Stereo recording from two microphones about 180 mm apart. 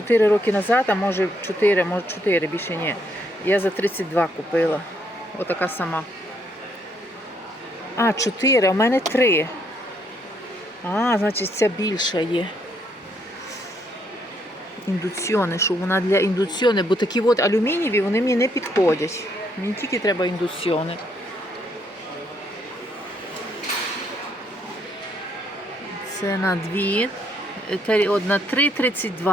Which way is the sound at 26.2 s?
20° left (ahead or behind).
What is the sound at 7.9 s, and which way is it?
Speech, 15° left (ahead or behind).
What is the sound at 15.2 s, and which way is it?
Speech, 15° left (ahead or behind).